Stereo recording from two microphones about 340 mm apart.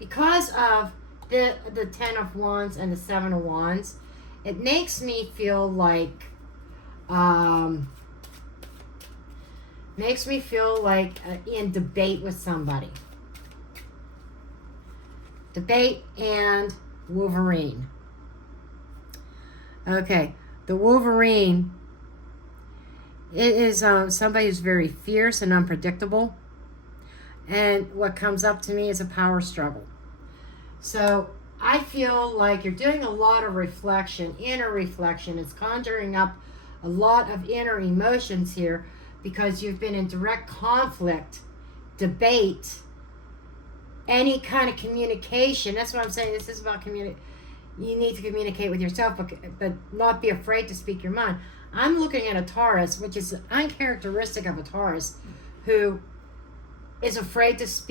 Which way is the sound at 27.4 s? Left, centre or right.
Right.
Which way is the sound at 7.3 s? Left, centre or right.
Right.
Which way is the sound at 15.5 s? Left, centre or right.
Right.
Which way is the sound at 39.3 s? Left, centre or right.
Right.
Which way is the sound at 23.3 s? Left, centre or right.
Right.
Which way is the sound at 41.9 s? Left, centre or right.
Right.